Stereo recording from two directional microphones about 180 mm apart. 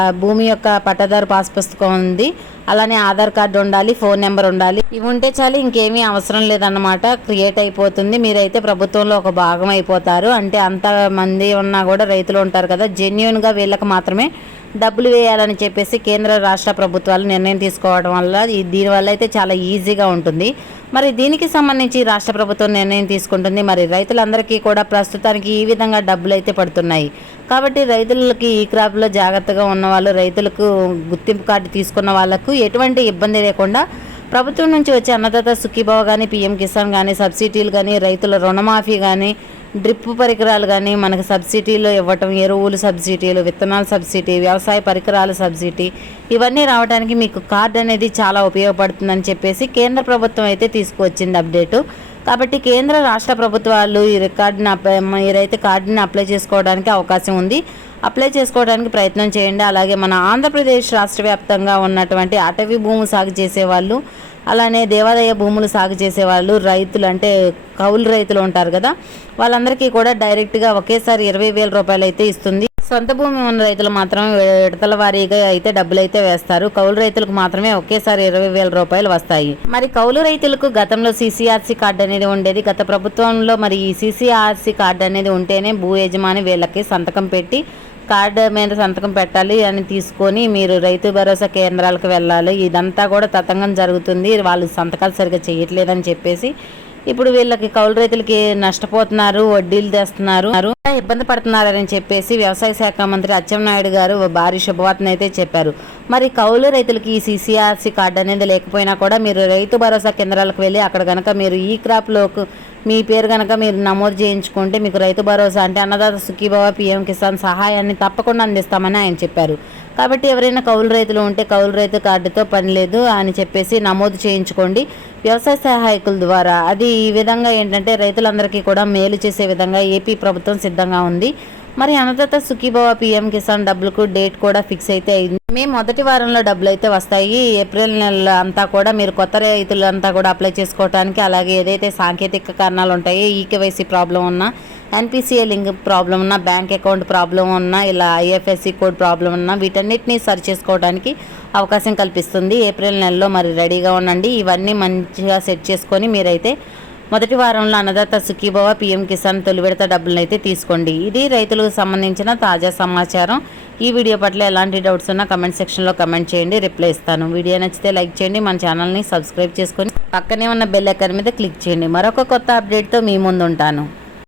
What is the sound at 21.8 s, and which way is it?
Speech, 10° left (ahead or behind).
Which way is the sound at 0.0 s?
15° left (ahead or behind).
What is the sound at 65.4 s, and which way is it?
Speech, 10° left (ahead or behind).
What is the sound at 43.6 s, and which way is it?
Speech, 15° left (ahead or behind).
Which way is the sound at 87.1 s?
10° left (ahead or behind).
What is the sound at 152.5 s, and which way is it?
A woman's voice, 15° left (ahead or behind).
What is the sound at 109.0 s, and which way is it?
A man's voice, 15° left (ahead or behind).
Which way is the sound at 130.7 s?
15° left (ahead or behind).